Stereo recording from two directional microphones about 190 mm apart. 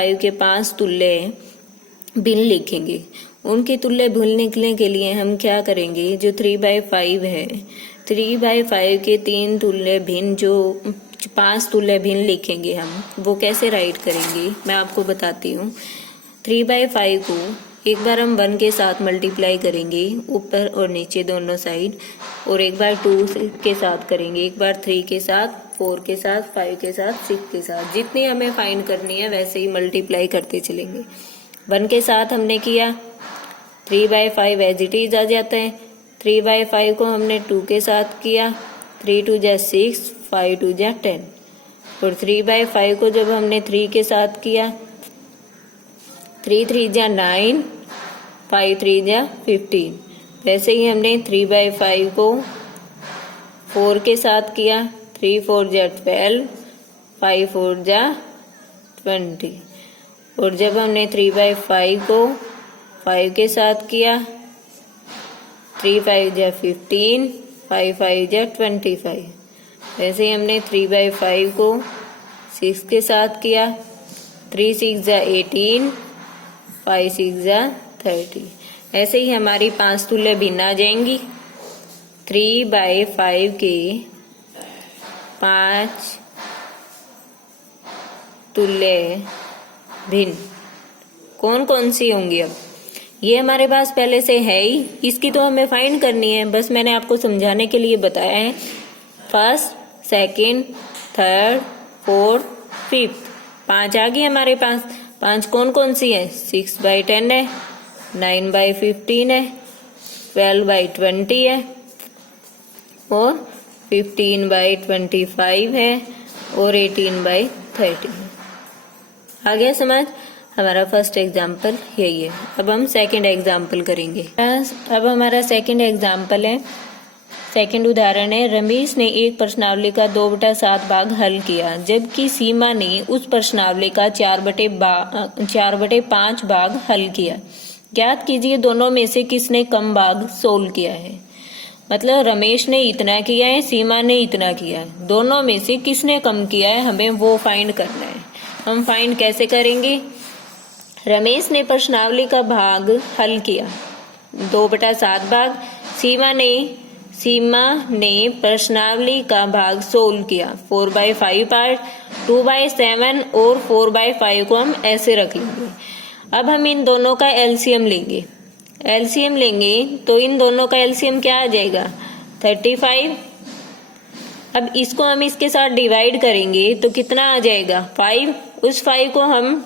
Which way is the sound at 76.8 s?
40° left (ahead or behind).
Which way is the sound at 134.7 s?
35° left (ahead or behind).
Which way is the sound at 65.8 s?
40° left (ahead or behind).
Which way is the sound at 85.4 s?
40° left (ahead or behind).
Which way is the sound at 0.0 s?
40° left (ahead or behind).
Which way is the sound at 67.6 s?
40° left (ahead or behind).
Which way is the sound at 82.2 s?
45° left (ahead or behind).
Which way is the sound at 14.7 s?
45° left (ahead or behind).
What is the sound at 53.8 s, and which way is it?
A woman's voice, 35° left (ahead or behind).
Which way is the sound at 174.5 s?
40° left (ahead or behind).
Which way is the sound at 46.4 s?
35° left (ahead or behind).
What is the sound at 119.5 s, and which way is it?
A woman's voice, 45° left (ahead or behind).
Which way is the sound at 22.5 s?
45° left (ahead or behind).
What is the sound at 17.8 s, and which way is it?
Speech, 45° left (ahead or behind).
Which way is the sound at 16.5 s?
40° left (ahead or behind).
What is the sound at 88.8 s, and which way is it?
A woman's voice, 45° left (ahead or behind).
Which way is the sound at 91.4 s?
40° left (ahead or behind).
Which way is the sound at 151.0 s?
35° left (ahead or behind).